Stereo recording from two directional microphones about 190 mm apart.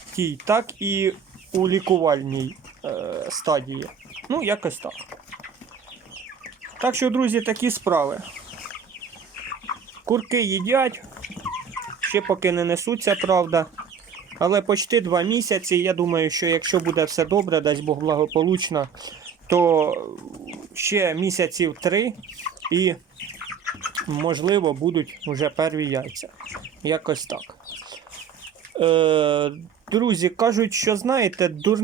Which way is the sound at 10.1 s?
15° right (ahead or behind).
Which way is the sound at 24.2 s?
25° right (ahead or behind).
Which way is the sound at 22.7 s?
20° right (ahead or behind).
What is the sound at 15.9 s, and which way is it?
Speech, 15° right (ahead or behind).